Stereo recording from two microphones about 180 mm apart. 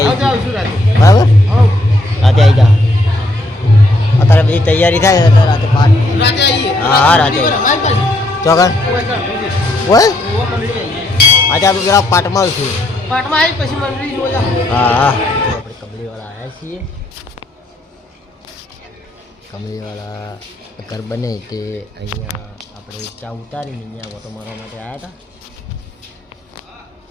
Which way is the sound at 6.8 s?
10° left (ahead or behind).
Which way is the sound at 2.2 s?
Centre (ahead or behind).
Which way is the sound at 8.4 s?
20° left (ahead or behind).